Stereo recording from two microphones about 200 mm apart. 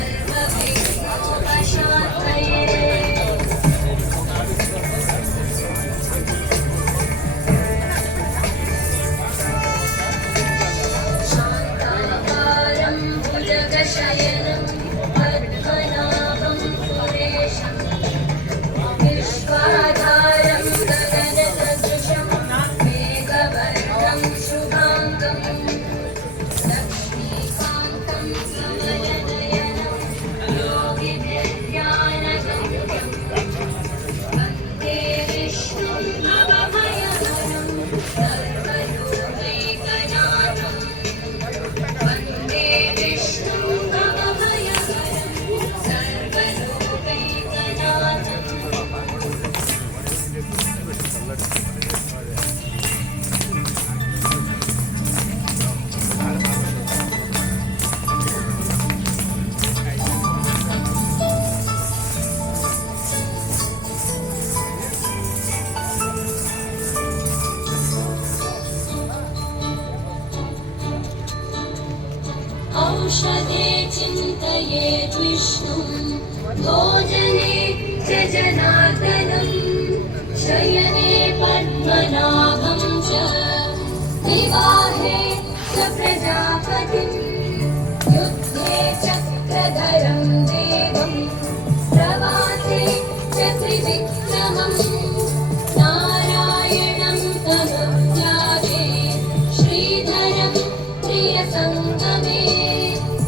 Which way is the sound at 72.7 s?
25° left (ahead or behind).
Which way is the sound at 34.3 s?
35° left (ahead or behind).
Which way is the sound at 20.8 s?
60° left (ahead or behind).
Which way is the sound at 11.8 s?
60° left (ahead or behind).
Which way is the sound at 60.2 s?
25° left (ahead or behind).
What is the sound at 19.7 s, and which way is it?
Music, 60° left (ahead or behind).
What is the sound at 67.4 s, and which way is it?
Music, 15° left (ahead or behind).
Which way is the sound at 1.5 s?
35° left (ahead or behind).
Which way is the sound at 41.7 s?
35° left (ahead or behind).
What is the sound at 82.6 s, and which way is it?
Music, 30° left (ahead or behind).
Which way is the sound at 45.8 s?
35° left (ahead or behind).